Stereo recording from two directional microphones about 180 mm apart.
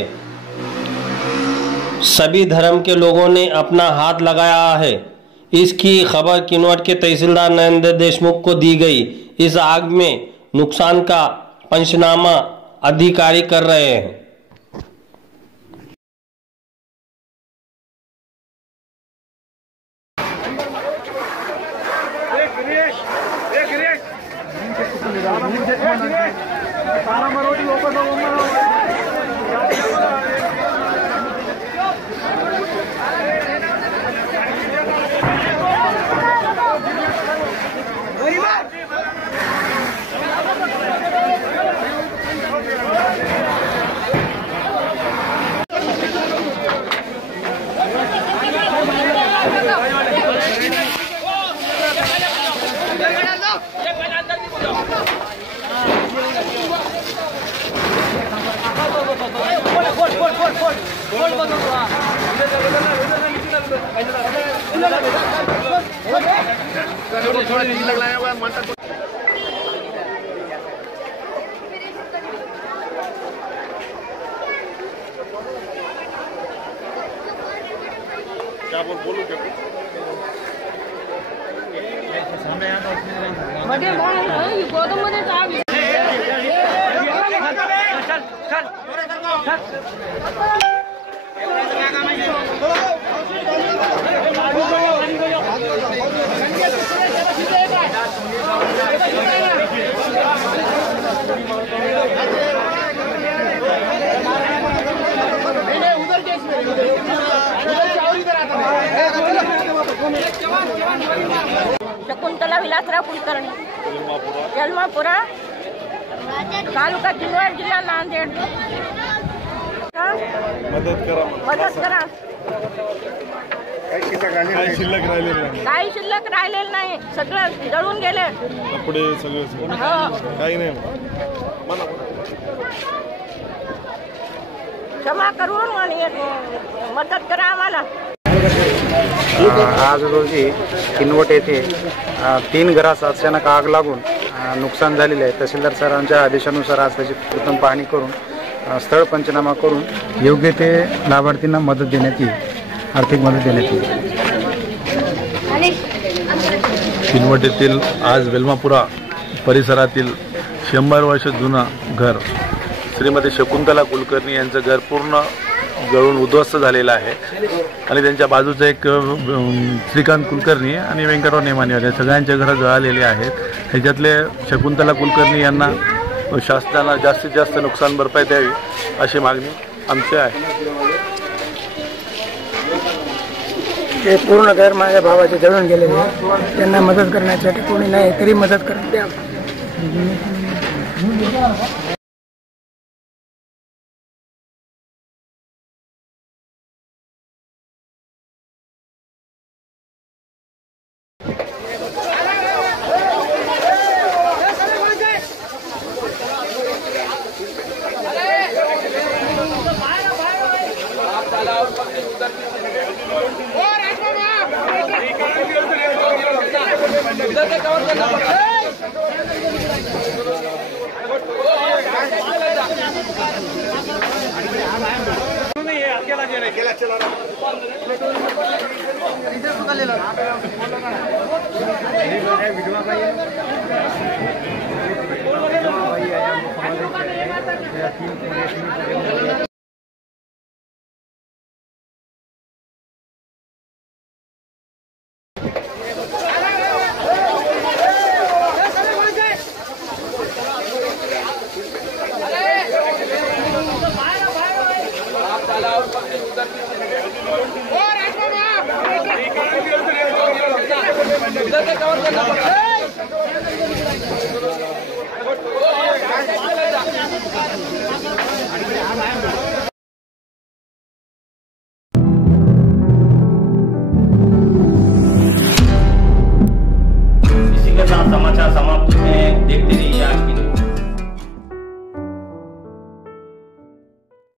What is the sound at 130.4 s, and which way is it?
A man's voice, 30° left (ahead or behind).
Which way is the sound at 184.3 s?
5° left (ahead or behind).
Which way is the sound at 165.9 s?
5° left (ahead or behind).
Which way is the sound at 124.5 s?
40° left (ahead or behind).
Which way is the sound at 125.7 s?
10° left (ahead or behind).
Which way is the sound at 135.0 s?
15° left (ahead or behind).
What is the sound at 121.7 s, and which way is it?
Speech, 15° left (ahead or behind).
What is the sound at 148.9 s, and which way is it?
Speech, 10° right (ahead or behind).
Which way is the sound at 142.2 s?
10° right (ahead or behind).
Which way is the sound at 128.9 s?
35° left (ahead or behind).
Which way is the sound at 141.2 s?
5° right (ahead or behind).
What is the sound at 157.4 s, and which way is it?
Speech, centre (ahead or behind).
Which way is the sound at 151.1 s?
5° right (ahead or behind).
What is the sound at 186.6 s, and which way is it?
Speech, 5° left (ahead or behind).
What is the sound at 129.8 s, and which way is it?
Speech, 10° left (ahead or behind).